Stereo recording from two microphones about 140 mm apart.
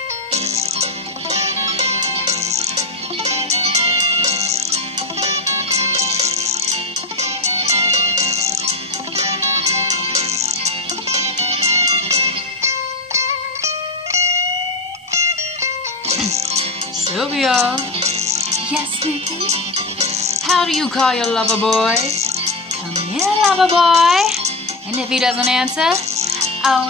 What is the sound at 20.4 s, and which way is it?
Speech, centre (ahead or behind).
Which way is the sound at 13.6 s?
20° right (ahead or behind).